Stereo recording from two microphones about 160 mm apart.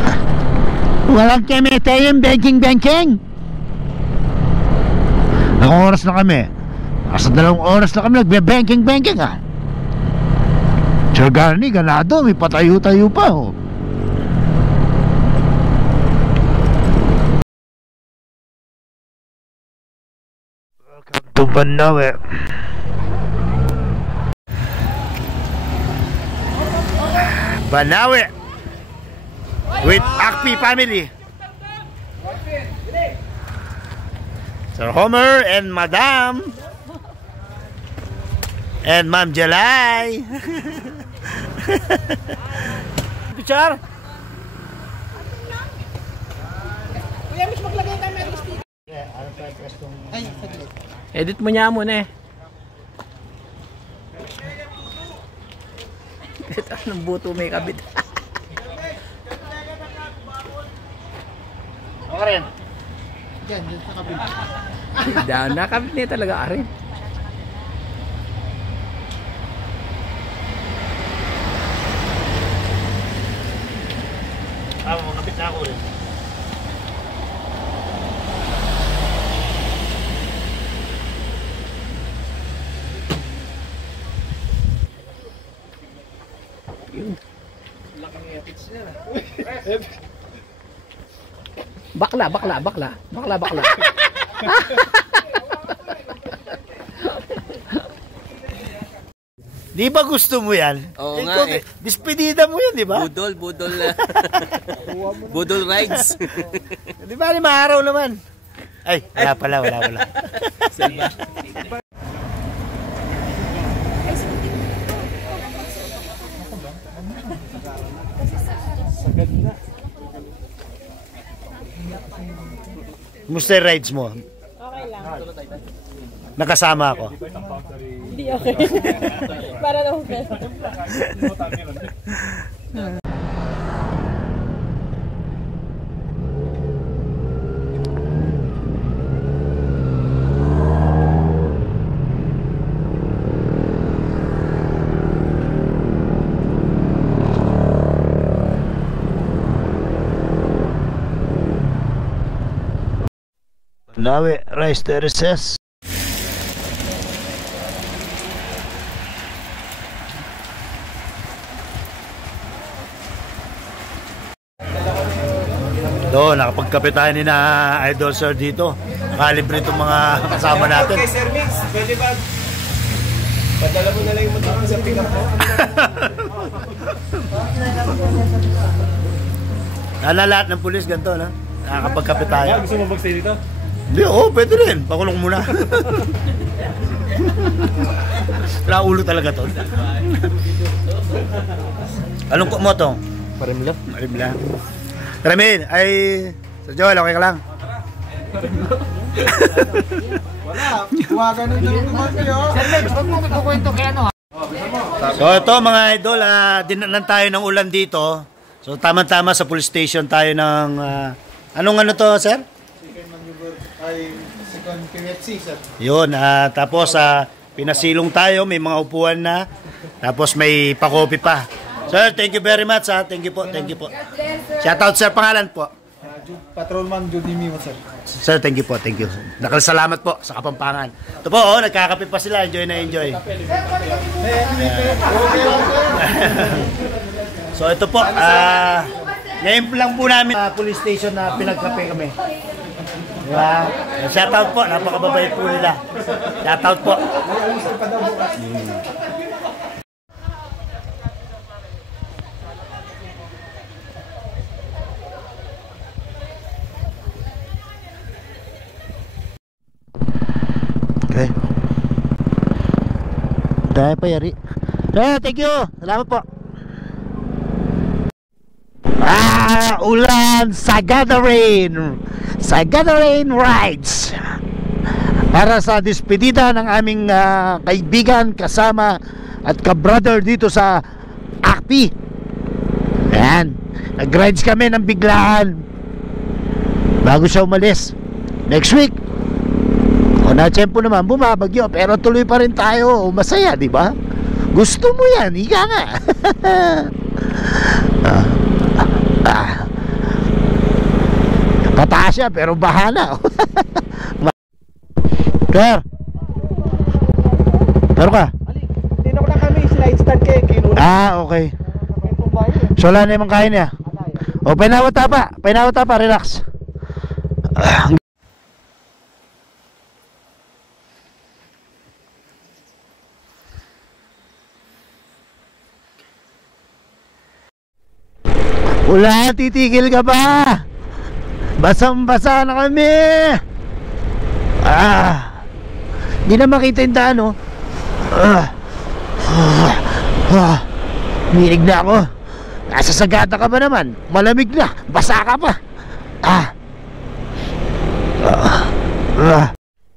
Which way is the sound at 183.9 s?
5° right (ahead or behind).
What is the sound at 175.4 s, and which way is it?
A man's voice, centre (ahead or behind).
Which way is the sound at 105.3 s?
25° left (ahead or behind).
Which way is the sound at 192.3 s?
Centre (ahead or behind).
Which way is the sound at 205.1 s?
5° right (ahead or behind).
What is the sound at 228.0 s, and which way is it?
Speech, 15° left (ahead or behind).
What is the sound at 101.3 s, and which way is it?
Speech, 10° right (ahead or behind).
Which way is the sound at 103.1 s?
20° left (ahead or behind).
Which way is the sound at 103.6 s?
10° right (ahead or behind).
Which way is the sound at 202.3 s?
Centre (ahead or behind).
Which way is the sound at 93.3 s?
15° left (ahead or behind).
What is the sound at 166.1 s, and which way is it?
A man's voice, 10° right (ahead or behind).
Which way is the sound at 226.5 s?
15° left (ahead or behind).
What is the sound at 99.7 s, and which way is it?
Speech, 10° right (ahead or behind).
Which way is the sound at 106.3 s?
30° left (ahead or behind).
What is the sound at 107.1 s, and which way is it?
Speech, 15° right (ahead or behind).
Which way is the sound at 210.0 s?
5° right (ahead or behind).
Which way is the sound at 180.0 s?
10° right (ahead or behind).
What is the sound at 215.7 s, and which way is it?
A man's voice, centre (ahead or behind).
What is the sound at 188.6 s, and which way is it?
A man's voice, 5° left (ahead or behind).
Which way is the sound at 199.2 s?
10° left (ahead or behind).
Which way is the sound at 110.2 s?
5° right (ahead or behind).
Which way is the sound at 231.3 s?
Centre (ahead or behind).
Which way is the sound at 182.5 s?
55° right (ahead or behind).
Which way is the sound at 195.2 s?
10° left (ahead or behind).